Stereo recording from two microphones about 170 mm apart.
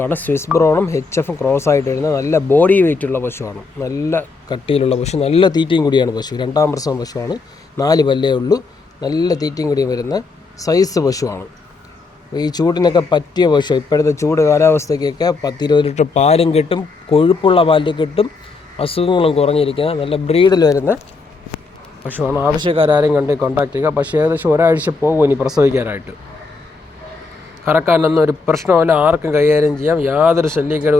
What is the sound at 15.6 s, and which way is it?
Speech, 25° left (ahead or behind).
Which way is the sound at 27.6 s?
10° right (ahead or behind).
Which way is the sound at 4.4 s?
30° left (ahead or behind).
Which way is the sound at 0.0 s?
10° left (ahead or behind).